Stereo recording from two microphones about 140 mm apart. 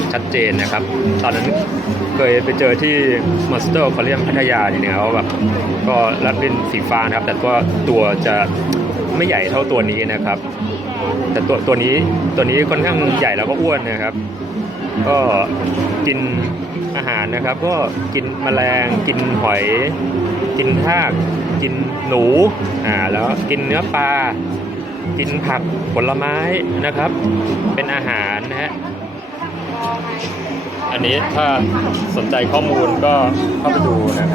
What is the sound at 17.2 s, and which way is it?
Speech, 20° right (ahead or behind).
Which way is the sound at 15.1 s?
20° right (ahead or behind).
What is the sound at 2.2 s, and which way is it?
Speech, 20° right (ahead or behind).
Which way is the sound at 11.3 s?
25° right (ahead or behind).